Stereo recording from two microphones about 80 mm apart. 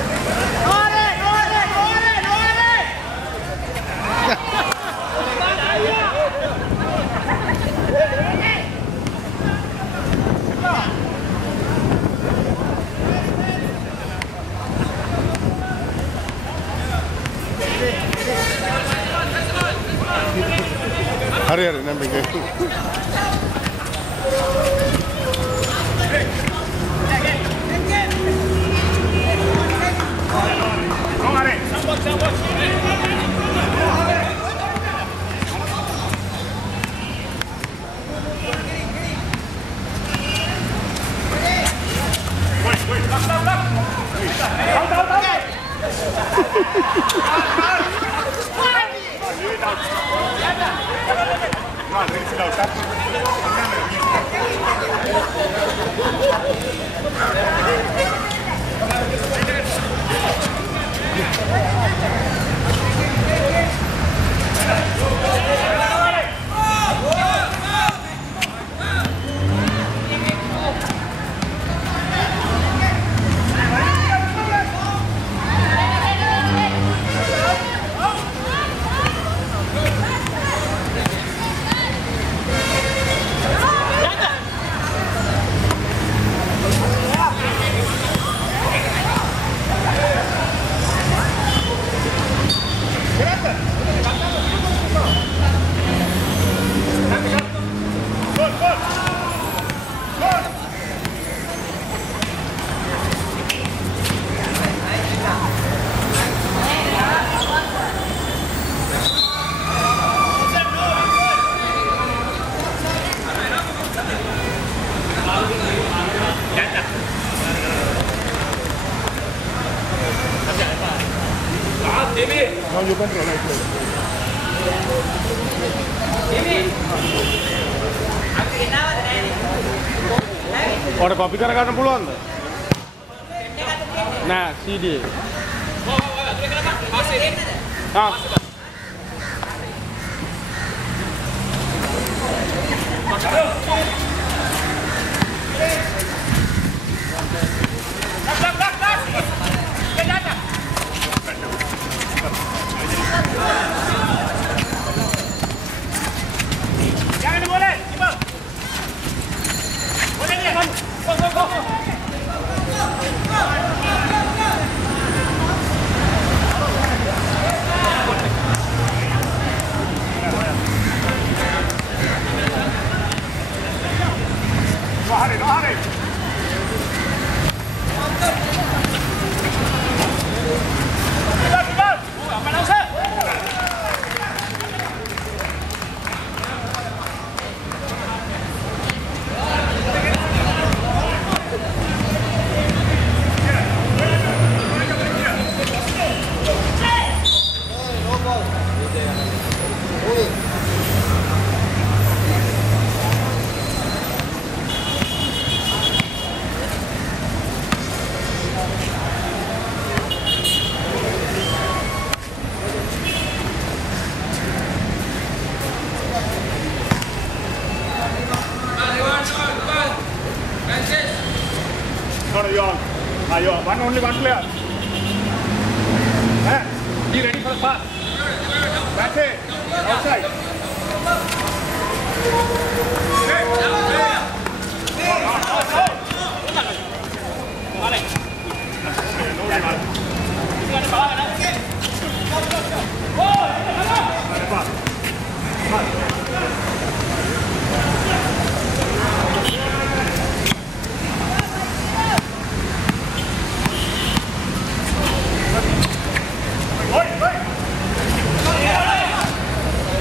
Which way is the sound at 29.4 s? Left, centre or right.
Centre.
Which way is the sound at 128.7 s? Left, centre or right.
Centre.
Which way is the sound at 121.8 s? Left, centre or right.
Centre.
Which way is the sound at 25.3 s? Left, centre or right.
Centre.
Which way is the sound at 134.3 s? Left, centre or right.
Centre.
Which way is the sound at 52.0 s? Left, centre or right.
Centre.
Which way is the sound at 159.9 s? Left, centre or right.
Centre.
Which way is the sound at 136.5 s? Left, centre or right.
Centre.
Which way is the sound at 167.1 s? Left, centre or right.
Centre.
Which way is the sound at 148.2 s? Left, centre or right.
Centre.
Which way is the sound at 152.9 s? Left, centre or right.
Centre.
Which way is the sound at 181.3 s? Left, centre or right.
Centre.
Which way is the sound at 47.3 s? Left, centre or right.
Centre.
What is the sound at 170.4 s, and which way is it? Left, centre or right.
Vehicle, centre.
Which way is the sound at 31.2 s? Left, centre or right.
Centre.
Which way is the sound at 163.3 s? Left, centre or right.
Centre.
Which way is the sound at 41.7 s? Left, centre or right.
Centre.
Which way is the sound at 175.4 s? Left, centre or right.
Left.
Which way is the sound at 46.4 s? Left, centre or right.
Right.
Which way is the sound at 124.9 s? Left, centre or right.
Centre.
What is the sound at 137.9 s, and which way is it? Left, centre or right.
Speech, centre.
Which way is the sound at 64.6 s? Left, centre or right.
Centre.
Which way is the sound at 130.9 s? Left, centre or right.
Centre.